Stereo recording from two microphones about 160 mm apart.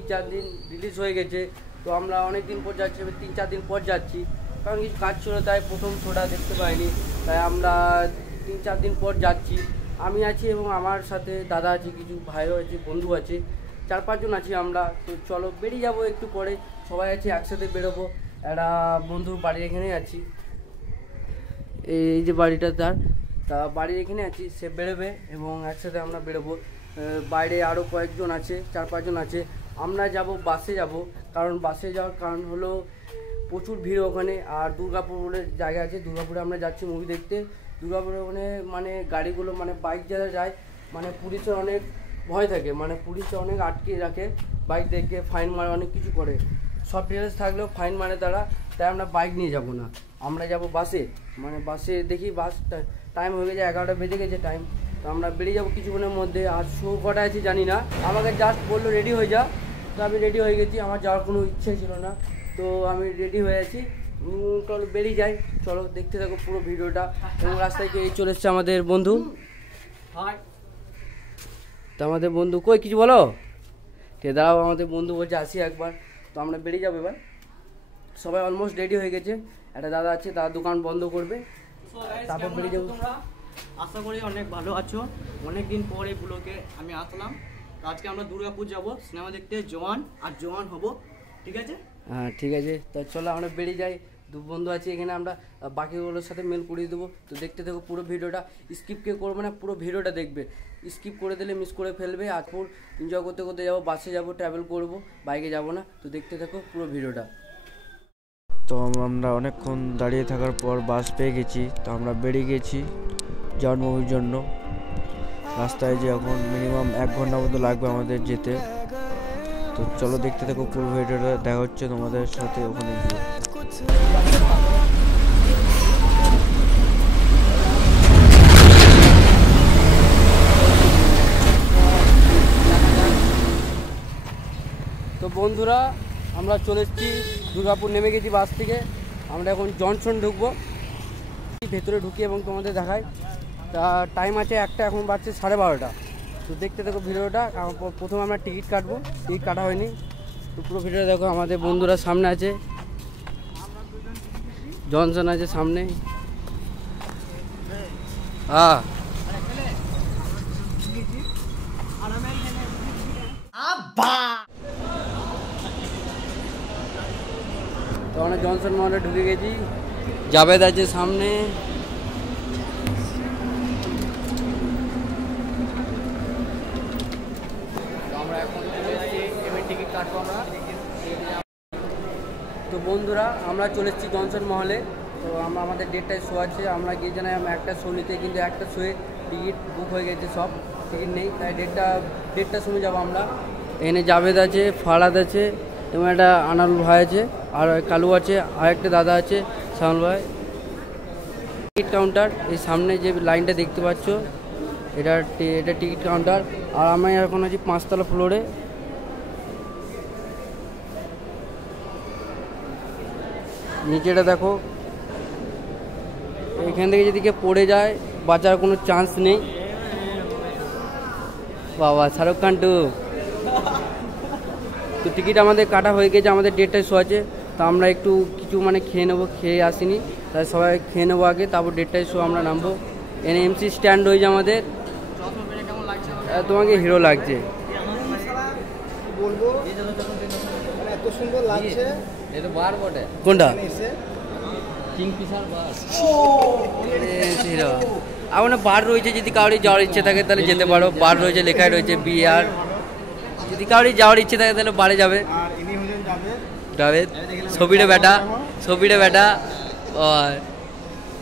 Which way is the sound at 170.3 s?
20° left (ahead or behind).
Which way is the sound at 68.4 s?
Centre (ahead or behind).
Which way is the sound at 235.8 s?
5° right (ahead or behind).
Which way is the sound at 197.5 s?
5° right (ahead or behind).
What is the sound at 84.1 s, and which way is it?
Speech, 5° left (ahead or behind).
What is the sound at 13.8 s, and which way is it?
Speech, 10° left (ahead or behind).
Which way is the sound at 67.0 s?
10° left (ahead or behind).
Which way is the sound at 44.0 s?
10° left (ahead or behind).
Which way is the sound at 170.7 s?
10° left (ahead or behind).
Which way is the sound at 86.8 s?
Centre (ahead or behind).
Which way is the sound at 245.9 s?
75° left (ahead or behind).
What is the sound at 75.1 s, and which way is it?
Speech, 25° left (ahead or behind).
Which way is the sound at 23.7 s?
15° left (ahead or behind).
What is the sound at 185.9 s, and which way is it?
Speech, 15° left (ahead or behind).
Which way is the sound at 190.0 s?
20° left (ahead or behind).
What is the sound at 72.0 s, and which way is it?
A man's voice, 5° right (ahead or behind).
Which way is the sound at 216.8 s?
5° right (ahead or behind).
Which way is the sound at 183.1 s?
20° left (ahead or behind).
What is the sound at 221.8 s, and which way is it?
Speech, 10° right (ahead or behind).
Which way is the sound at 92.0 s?
10° right (ahead or behind).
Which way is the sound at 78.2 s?
10° left (ahead or behind).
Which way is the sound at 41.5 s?
15° left (ahead or behind).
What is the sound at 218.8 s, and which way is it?
Speech, 10° right (ahead or behind).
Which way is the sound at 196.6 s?
20° left (ahead or behind).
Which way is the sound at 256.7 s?
10° left (ahead or behind).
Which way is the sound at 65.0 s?
10° left (ahead or behind).